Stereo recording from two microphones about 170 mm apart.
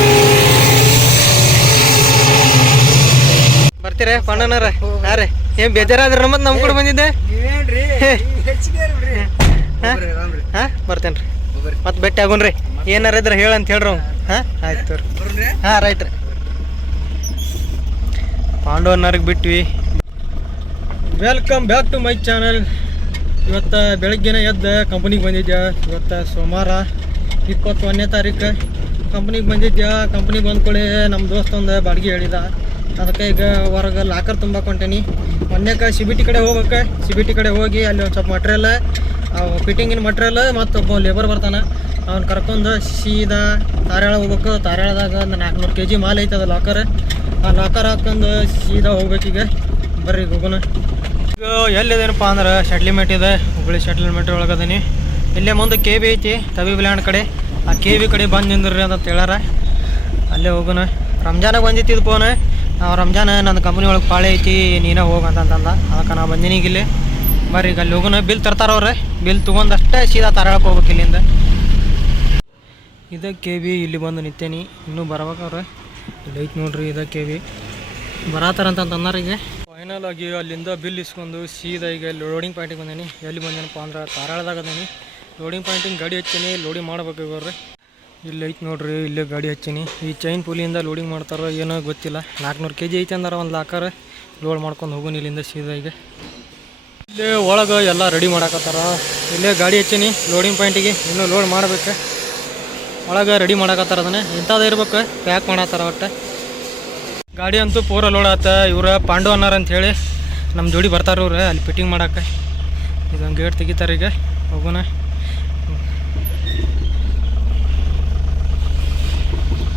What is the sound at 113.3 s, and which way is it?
Speech, centre (ahead or behind).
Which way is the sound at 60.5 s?
5° left (ahead or behind).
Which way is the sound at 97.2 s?
Centre (ahead or behind).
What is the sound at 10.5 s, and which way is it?
Speech, 10° left (ahead or behind).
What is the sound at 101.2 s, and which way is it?
Speech, 15° left (ahead or behind).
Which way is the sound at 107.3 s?
5° left (ahead or behind).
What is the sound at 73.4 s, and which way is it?
Speech, 10° left (ahead or behind).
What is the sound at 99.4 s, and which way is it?
Speech, 5° left (ahead or behind).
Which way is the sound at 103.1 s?
Centre (ahead or behind).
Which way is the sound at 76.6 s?
40° right (ahead or behind).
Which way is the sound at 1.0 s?
70° left (ahead or behind).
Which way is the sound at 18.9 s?
10° left (ahead or behind).